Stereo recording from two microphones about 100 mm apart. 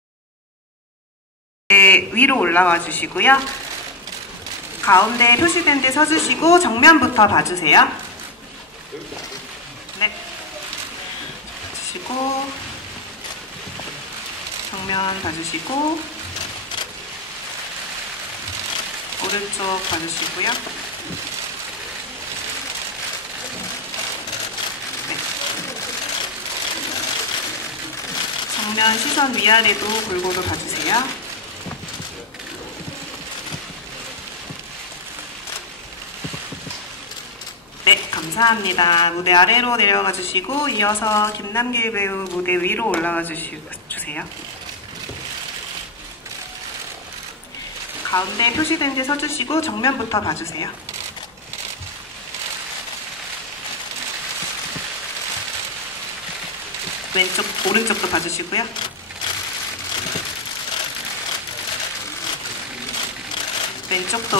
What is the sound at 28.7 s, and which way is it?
Speech, 50° left (ahead or behind).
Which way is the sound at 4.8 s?
30° left (ahead or behind).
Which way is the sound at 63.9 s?
50° left (ahead or behind).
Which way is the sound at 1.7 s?
15° left (ahead or behind).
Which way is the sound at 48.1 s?
35° left (ahead or behind).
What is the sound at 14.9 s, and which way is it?
Speech, 55° left (ahead or behind).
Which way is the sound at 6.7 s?
45° left (ahead or behind).